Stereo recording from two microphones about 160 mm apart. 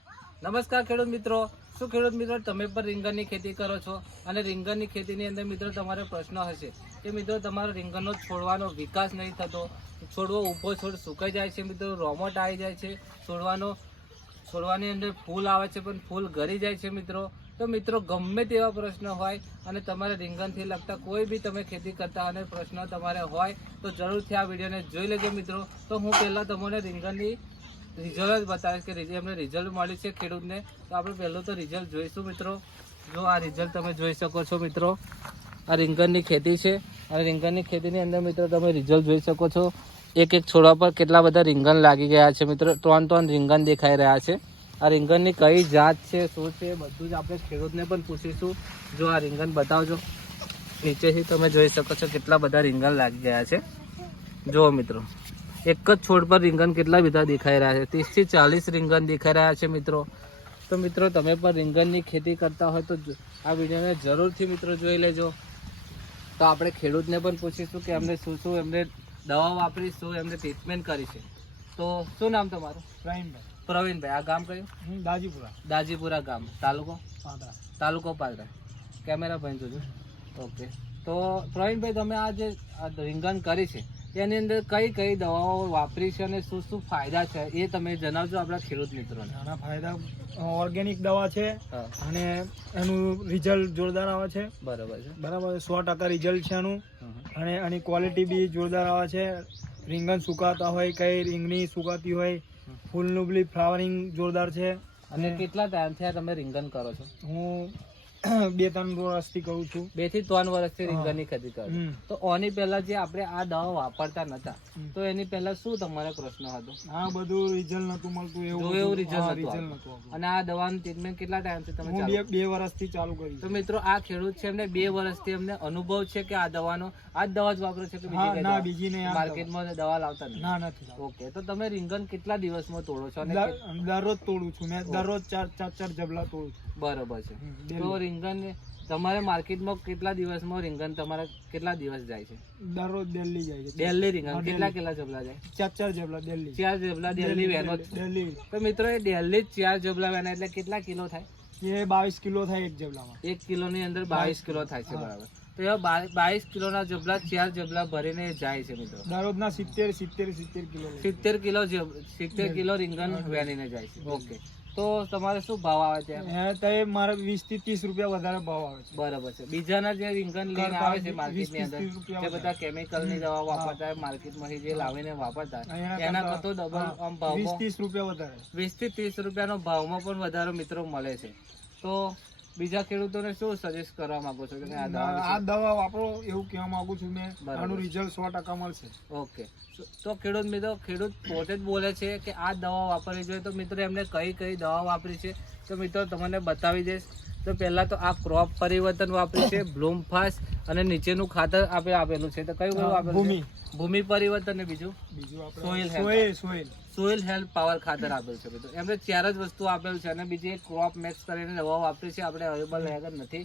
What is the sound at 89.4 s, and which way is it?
Speech, 20° right (ahead or behind).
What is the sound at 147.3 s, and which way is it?
Speech, 20° right (ahead or behind).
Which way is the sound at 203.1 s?
35° right (ahead or behind).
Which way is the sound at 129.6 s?
Centre (ahead or behind).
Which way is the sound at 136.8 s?
Centre (ahead or behind).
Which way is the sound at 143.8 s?
15° left (ahead or behind).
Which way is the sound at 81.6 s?
10° left (ahead or behind).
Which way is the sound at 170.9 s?
15° left (ahead or behind).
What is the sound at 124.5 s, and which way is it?
Speech, 5° left (ahead or behind).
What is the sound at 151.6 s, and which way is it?
Speech, 20° right (ahead or behind).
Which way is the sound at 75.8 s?
5° left (ahead or behind).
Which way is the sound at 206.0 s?
25° right (ahead or behind).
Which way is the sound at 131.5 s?
5° right (ahead or behind).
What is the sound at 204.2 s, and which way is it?
Speech, 5° right (ahead or behind).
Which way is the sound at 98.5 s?
15° right (ahead or behind).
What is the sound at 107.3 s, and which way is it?
Speech, 20° right (ahead or behind).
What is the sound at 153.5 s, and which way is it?
Speech, 15° left (ahead or behind).